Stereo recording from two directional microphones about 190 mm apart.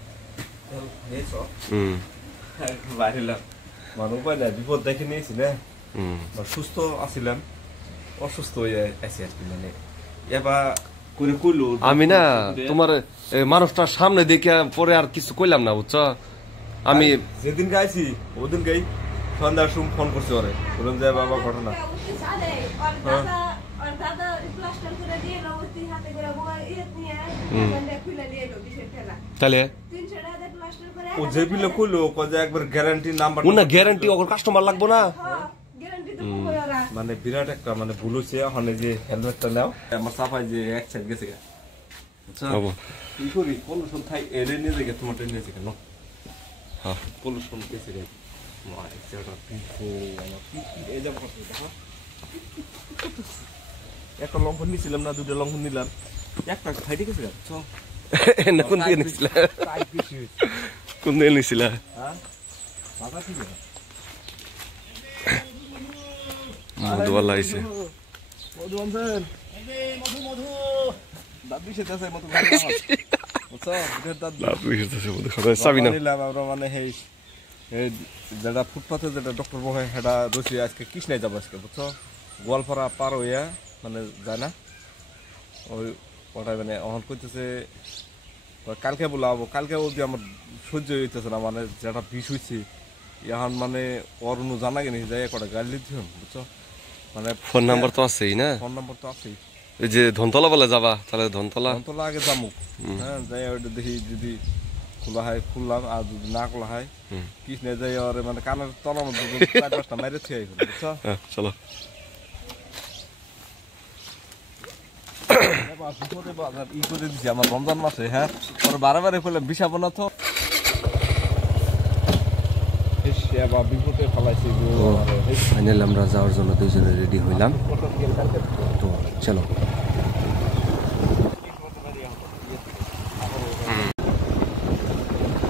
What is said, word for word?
বাড়িলাম মানুষ পাইলে বিপদ দেখে নিয়েছি না সুস্থ আছিলাম অসুস্থ হয়ে আছি আর কি মানে এবার করে কইলো আমি না তোমার মানুষটার সামনে দেখে পরে আর কিছু কইলাম না বুঝছো আমি যেদিন গাইছি ওদিন গাই সন্ধ্যার সময় ফোন করছি ওরে বললাম যে বাবা ঘটনা তাহলে ও যে বিলে কইলো কয় একবার গ্যারান্টি নাম্বার না গ্যারান্টি ওর কাস্টমার লাগবো না মানে বিরাট একটা মানে ভুল হইছে ওখানে যে হেলমেটটা নাও আমার সাফাই যে এক সাইড গেছে আচ্ছা কি করি পলিউশন থাই এরে নিয়ে যাই তোমার নিয়ে যাই কেন হ্যাঁ পলিউশন গেছে রে মা এটা পিফো আমার কি এই যাব দেখো একটা লঙ্ঘন নিছিলাম না দুটো লঙ্ঘন নিলাম একটা খাইতে গেছে তো না কোন দিয়ে নিছিলা তাই বেশি কোন দিয়ে নিছিলা হ্যাঁ বাবা কি করে মধুওয়ালা আইছে মধু আনছেন এই মধু মধু দাবি সেটা আছে মধু আচ্ছা এটা দাবি সেটা আছে মধু খাবে সাবিনা নিলাম আমরা মানে এই এই যেটা ফুটপাথে যেটা ডক্টর বহে হেডা রসি আজকে কৃষ্ণাই যাব আজকে বুঝছো গোয়ালপাড়া পার হইয়া মানে যায় না ওই ওটা মানে অহন কইতেছে কালকে বলাবো কালকে বলতে আমার সহ্য হইতেছে না মানে যেটা বিষ হইছে এখন মানে ওর নু জানা গেনি যাই কটা গাড়ি দিতে বুঝছো মানে ফোন নাম্বার তো আছেই না ফোন নাম্বার তো আছেই এই যে ধনতলা বলে যাবা তাহলে ধনতলা ধনতলা আগে যামু হ্যাঁ যাই ওইটা দেখি যদি খোলা হয় খুললাম আর যদি না খোলা হয় কৃষ্ণে যাই আর মানে কানের তলার মধ্যে চার পাঁচটা মাইরে থুয়ে আইব বুঝছো হ্যাঁ চলো ই করে দিছি আমার রমজান মাসে হ্যাঁ ওর বারে বারে ফেলে বিষাবো না তো ফাইনাল আমরা যাওয়ার জন্য দুইজনে রেডি হইলাম তো চলো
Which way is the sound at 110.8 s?
5° left (ahead or behind).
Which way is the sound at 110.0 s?
5° left (ahead or behind).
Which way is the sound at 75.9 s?
30° left (ahead or behind).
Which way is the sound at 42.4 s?
10° left (ahead or behind).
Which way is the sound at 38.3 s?
20° left (ahead or behind).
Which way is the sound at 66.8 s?
10° right (ahead or behind).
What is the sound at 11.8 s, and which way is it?
Speech, 10° left (ahead or behind).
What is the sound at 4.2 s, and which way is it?
Speech, 15° left (ahead or behind).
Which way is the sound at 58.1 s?
10° right (ahead or behind).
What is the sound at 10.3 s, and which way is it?
Speech, 5° left (ahead or behind).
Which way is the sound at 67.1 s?
10° left (ahead or behind).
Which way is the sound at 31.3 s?
20° left (ahead or behind).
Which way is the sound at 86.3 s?
10° left (ahead or behind).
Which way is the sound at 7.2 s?
20° left (ahead or behind).